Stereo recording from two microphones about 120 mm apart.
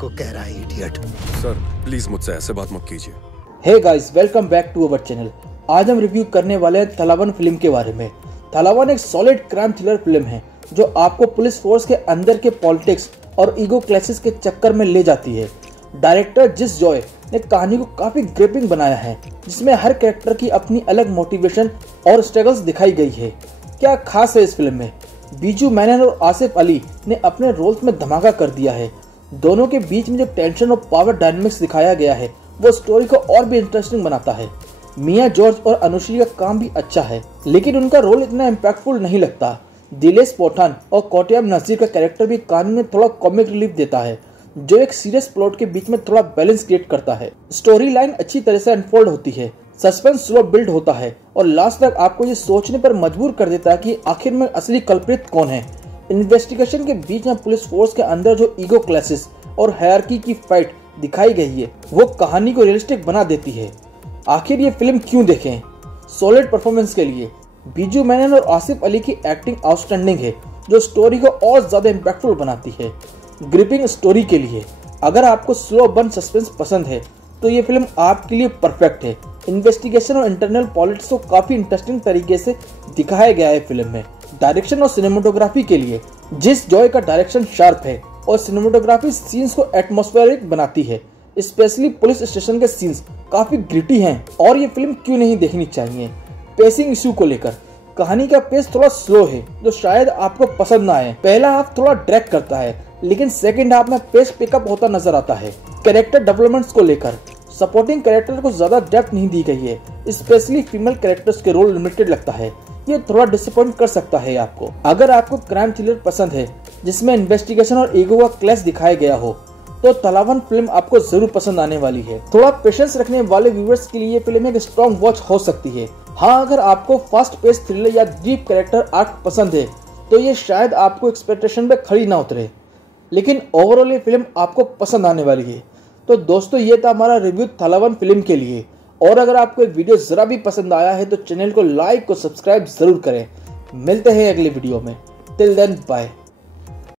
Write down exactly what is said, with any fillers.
को कह रहा है इडियट। सर प्लीज मुझसे ऐसे बात मत कीजिए। Hey guys, welcome back to our channel. आज हम रिव्यू करने वाले हैं थलावन फिल्म के बारे में। थलावन एक सॉलिड क्राइम थ्रिलर फिल्म है जो आपको पुलिस फोर्स के अंदर के पॉलिटिक्स और ईगो क्लैशेस के चक्कर में ले जाती है। डायरेक्टर जिस जॉय ने कहानी को काफी ग्रिपिंग बनाया है, जिसमें हर कैरेक्टर की अपनी अलग मोटिवेशन और स्ट्रगल्स दिखाई गई है। क्या खास है इस फिल्म में? बीजू मेनन और आसिफ अली ने अपने रोल्स में धमाका कर दिया है। दोनों के बीच में जो टेंशन और पावर डायनामिक्स दिखाया गया है वो स्टोरी को और भी इंटरेस्टिंग बनाता है। मिया जॉर्ज और अनुश्री का काम भी अच्छा है, लेकिन उनका रोल इतना इम्पैक्टफुल नहीं लगता। दिलेश पठान और कोटियाब नजीर का कैरेक्टर भी कहानी में थोड़ा कॉमिक रिलीफ देता है, जो एक सीरियस प्लॉट के बीच में थोड़ा बैलेंस क्रिएट करता है। स्टोरी लाइन अच्छी तरह से अनफोल्ड होती है, सस्पेंस स्लो बिल्ड होता है और लास्ट तक आपको ये सोचने पर मजबूर कर देता है कि आखिर में असली कल्प्रिट कौन है। इन्वेस्टिगेशन के बीच में पुलिस फोर्स के अंदर जो ईगो क्लैशेस और हायरार्की की फाइट दिखाई गई है वो कहानी को रियलिस्टिक बना देती है। आखिर ये फिल्म क्यों देखें? सॉलिड परफॉर्मेंस के लिए। बीजू मेनन और आसिफ अली की एक्टिंग आउटस्टैंडिंग है, जो स्टोरी को और ज्यादा इम्पैक्टफुल बनाती है। ग्रिपिंग स्टोरी के लिए, अगर आपको स्लो बर्न सस्पेंस पसंद है तो ये फिल्म आपके लिए परफेक्ट है। इन्वेस्टिगेशन और इंटरनल पॉलिटिक्स को काफी इंटरेस्टिंग तरीके से दिखाया गया है फिल्म में। डायरेक्शन और सिनेमेटोग्राफी के लिए, जिस जॉय का डायरेक्शन शार्प है और सिनेमेटोग्राफी सीन्स को एटमॉस्फेरिक बनाती है। स्पेशली पुलिस स्टेशन के सीन्स काफी ग्रिटी हैं और ये फिल्म क्यों नहीं देखनी चाहिए। पेसिंग इशू को लेकर, कहानी का पेस थोड़ा स्लो है जो शायद आपको पसंद ना आए। पहला हाफ थोड़ा ड्रैग करता है, लेकिन सेकंड हाफ में पेस पिकअप होता नजर आता है। कैरेक्टर डेवलपमेंट्स को लेकर, सपोर्टिंग कैरेक्टर को ज्यादा डेप्थ नहीं दी गई है, स्पेशली फीमेल कैरेक्टर्स के रोल लिमिटेड लगता है। ये थोड़ा डिसअपॉइंट कर सकता है आपको। अगर आपको क्राइम थ्रिलर पसंद है जिसमें इन्वेस्टिगेशन और ईगो का क्लैश दिखाया गया हो तो थलावन फिल्म आपको जरूर पसंद आने वाली है। थोड़ा पेशेंस रखने वाले व्यूअर्स के लिए फिल्म एक स्ट्रॉन्ग वॉच हो सकती है। हाँ, अगर आपको फास्ट पेस थ्रिलर या डीप कैरेक्टर आर्क पसंद है तो ये शायद आपको एक्सपेक्टेशन पे खड़ी ना उतरे, लेकिन ओवरऑल ये फिल्म आपको पसंद आने वाली है। तो दोस्तों, ये था हमारा रिव्यू थलावन फिल्म के लिए। और अगर आपको एक वीडियो जरा भी पसंद आया है तो चैनल को लाइक और सब्सक्राइब जरूर करें। मिलते हैं अगले वीडियो में। Till then bye.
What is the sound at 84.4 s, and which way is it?
Speech, 25° right (ahead or behind).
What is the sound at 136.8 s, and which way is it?
Speech, 20° right (ahead or behind).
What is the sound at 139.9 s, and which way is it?
Speech, 20° right (ahead or behind).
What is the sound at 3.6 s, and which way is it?
Speech, 25° right (ahead or behind).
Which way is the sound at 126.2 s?
25° right (ahead or behind).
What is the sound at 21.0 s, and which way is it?
Speech, 25° right (ahead or behind).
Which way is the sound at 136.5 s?
35° right (ahead or behind).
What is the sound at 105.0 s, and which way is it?
Speech, 20° right (ahead or behind).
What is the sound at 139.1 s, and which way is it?
A man's voice, 40° right (ahead or behind).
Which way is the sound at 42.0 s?
25° right (ahead or behind).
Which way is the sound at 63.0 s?
20° right (ahead or behind).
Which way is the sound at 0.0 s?
Centre (ahead or behind).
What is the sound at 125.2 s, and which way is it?
Speech, 20° right (ahead or behind).